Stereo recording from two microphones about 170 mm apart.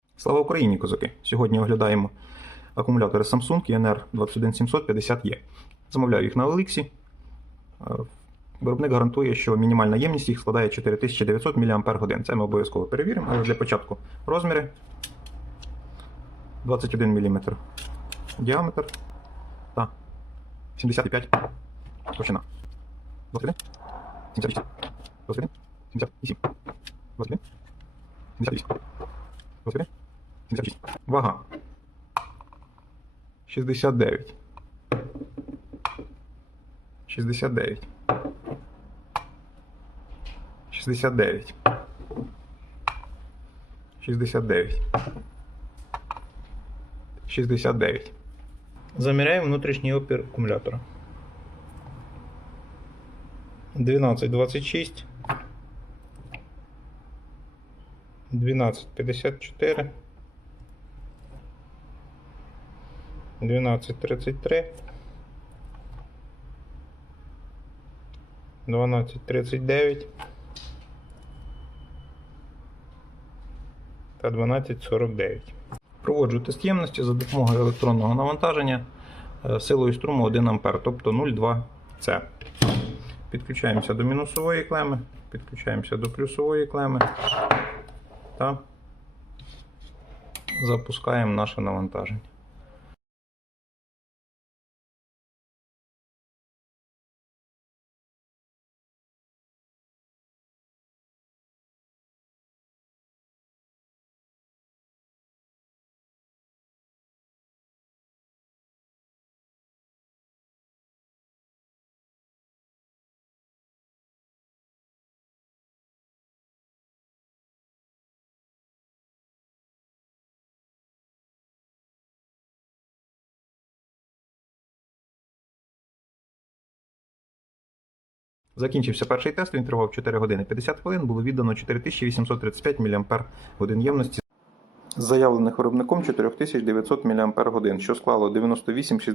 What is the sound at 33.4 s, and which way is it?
Speech, 5° right (ahead or behind).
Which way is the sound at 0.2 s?
10° right (ahead or behind).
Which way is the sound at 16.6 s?
15° right (ahead or behind).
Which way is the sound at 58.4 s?
Centre (ahead or behind).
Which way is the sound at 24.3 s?
25° right (ahead or behind).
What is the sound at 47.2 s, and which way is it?
Speech, 5° right (ahead or behind).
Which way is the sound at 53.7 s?
5° right (ahead or behind).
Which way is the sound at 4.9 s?
5° right (ahead or behind).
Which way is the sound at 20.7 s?
15° right (ahead or behind).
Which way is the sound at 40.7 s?
10° right (ahead or behind).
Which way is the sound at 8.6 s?
5° right (ahead or behind).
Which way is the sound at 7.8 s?
15° right (ahead or behind).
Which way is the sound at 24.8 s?
20° right (ahead or behind).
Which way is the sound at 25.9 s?
15° right (ahead or behind).